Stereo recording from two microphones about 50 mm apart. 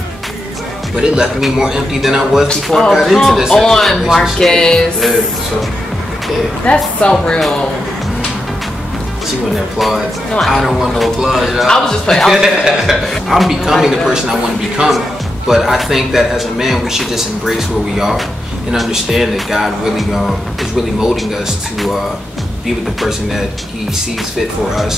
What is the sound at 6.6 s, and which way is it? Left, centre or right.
A woman's voice, left.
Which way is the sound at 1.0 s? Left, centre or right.
Centre.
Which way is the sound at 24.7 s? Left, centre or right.
Centre.